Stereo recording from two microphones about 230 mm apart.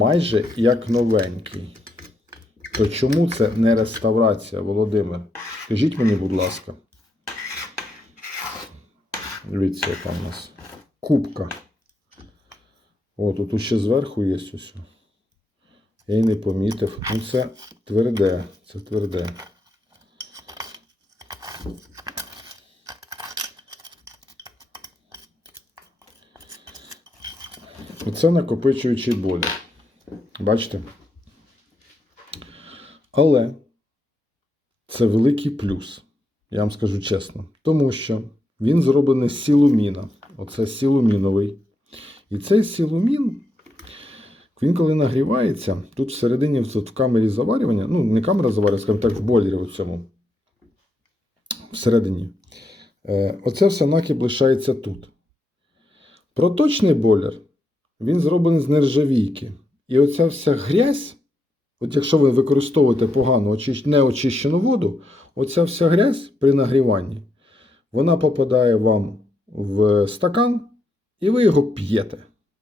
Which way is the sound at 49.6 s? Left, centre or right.
Right.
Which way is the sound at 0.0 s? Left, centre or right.
Right.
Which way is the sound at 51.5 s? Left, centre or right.
Right.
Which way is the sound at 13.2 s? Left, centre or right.
Centre.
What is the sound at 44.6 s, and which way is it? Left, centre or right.
Speech, right.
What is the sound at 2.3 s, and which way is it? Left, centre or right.
Typing, right.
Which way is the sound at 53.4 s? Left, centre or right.
Right.